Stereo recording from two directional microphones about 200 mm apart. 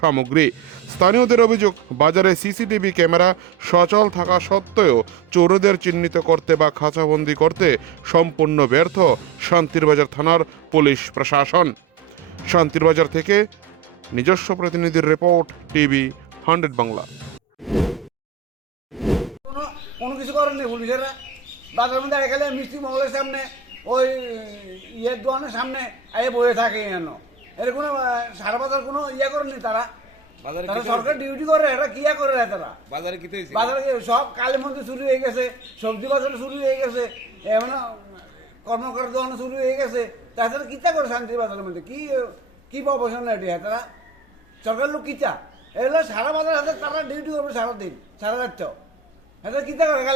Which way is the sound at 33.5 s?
25° right (ahead or behind).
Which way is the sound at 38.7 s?
25° right (ahead or behind).